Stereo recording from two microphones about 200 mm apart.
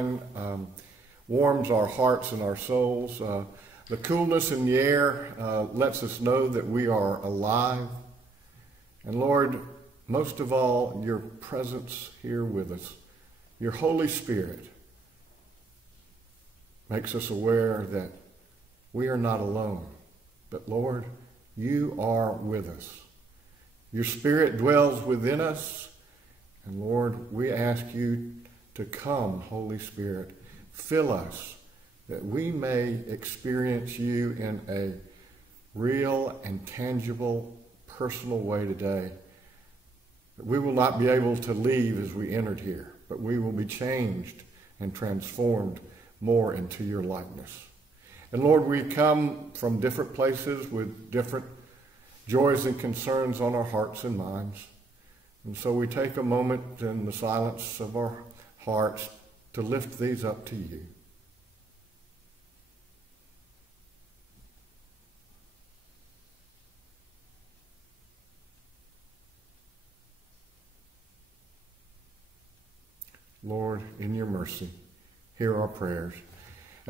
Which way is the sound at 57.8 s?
20° right (ahead or behind).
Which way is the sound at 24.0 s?
10° right (ahead or behind).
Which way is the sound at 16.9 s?
10° right (ahead or behind).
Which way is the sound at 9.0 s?
10° right (ahead or behind).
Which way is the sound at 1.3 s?
15° right (ahead or behind).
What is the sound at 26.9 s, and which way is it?
Speech, 15° right (ahead or behind).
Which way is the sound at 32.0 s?
10° right (ahead or behind).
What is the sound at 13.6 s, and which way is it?
Speech, 10° right (ahead or behind).